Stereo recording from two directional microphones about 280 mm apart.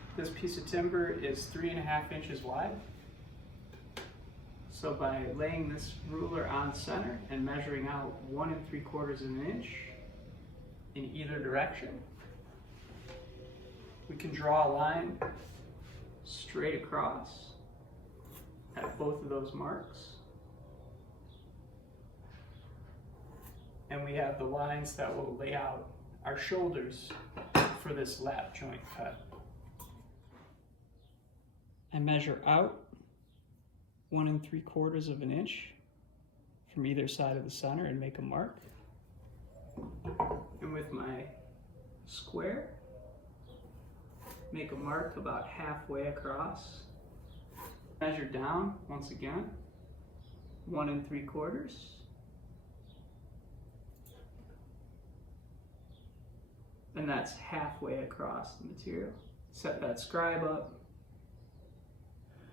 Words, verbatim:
This piece of timber is three and a half inches wide. So by laying this ruler on center and measuring out one and three quarters of an inch in either direction, we can draw a line straight across at both of those marks. And we have the lines that will lay out our shoulders for this lap joint cut. I measure out one and three quarters of an inch from either side of the center and make a mark. And with my square, make a mark about halfway across. Measure down once again, one and three quarters. And that's halfway across the material. Set that scribe up.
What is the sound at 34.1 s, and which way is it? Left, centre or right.
Speech, left.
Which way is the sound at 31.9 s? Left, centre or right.
Left.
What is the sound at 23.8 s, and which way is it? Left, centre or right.
Speech, centre.